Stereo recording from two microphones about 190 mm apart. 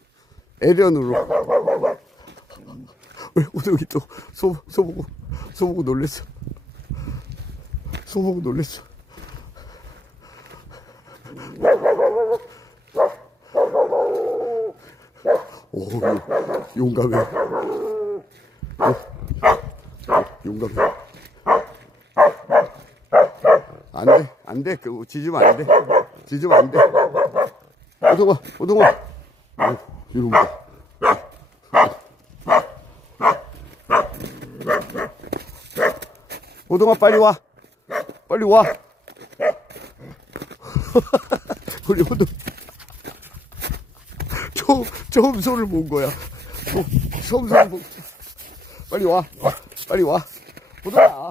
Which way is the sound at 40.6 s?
15° left (ahead or behind).